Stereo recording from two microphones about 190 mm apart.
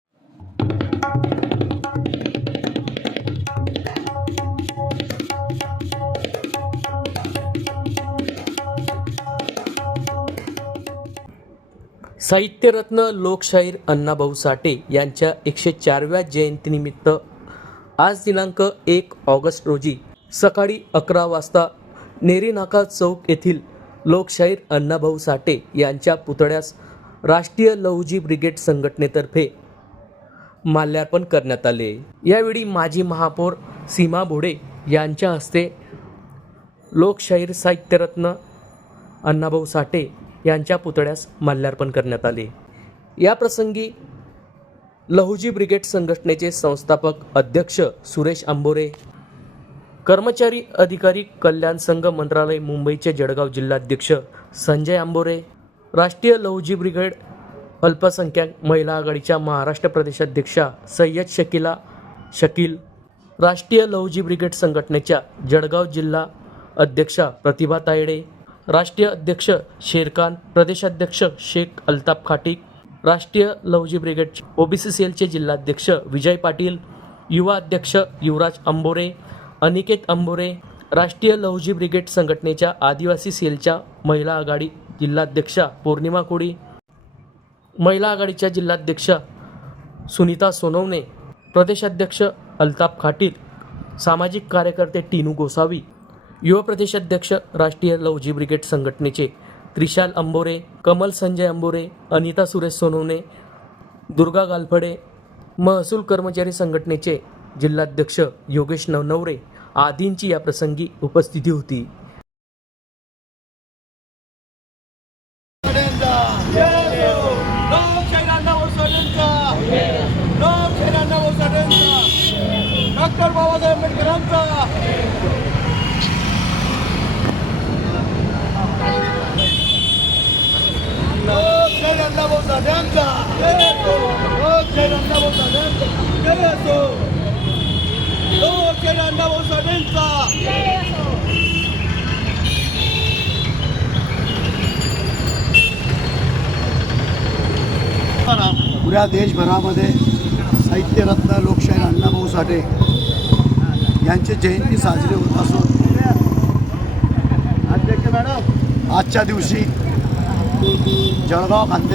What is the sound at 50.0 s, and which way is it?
Speech, 20° left (ahead or behind).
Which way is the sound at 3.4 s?
45° left (ahead or behind).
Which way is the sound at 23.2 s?
20° left (ahead or behind).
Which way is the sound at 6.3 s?
40° left (ahead or behind).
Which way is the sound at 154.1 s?
Centre (ahead or behind).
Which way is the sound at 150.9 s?
Centre (ahead or behind).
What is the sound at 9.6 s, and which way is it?
Tabla, 45° left (ahead or behind).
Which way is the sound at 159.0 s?
5° right (ahead or behind).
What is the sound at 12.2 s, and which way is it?
Speech, 25° left (ahead or behind).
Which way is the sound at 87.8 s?
25° left (ahead or behind).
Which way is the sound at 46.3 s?
20° left (ahead or behind).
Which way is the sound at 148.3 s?
25° right (ahead or behind).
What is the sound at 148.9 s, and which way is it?
Speech, 5° right (ahead or behind).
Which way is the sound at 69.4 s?
25° left (ahead or behind).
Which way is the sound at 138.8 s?
35° right (ahead or behind).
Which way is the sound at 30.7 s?
20° left (ahead or behind).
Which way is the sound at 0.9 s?
15° left (ahead or behind).